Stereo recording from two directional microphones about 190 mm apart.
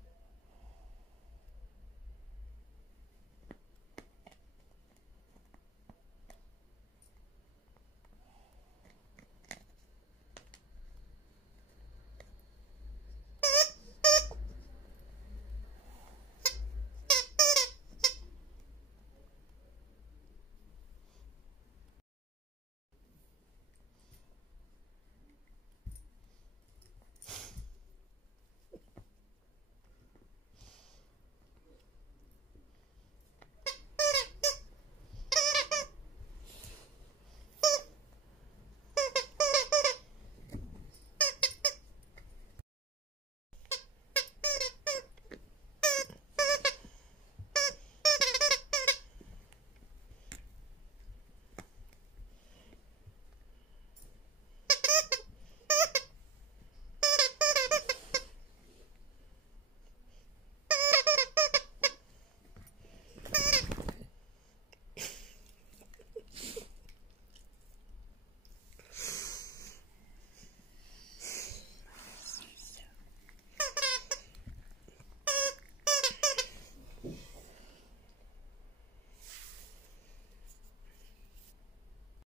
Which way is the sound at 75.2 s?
10° right (ahead or behind).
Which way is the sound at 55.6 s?
10° right (ahead or behind).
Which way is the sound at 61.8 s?
10° right (ahead or behind).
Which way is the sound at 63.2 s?
5° right (ahead or behind).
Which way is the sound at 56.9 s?
5° right (ahead or behind).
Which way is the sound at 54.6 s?
10° right (ahead or behind).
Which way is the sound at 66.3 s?
30° right (ahead or behind).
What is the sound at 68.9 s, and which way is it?
Wheeze, 15° left (ahead or behind).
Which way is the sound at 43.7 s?
10° left (ahead or behind).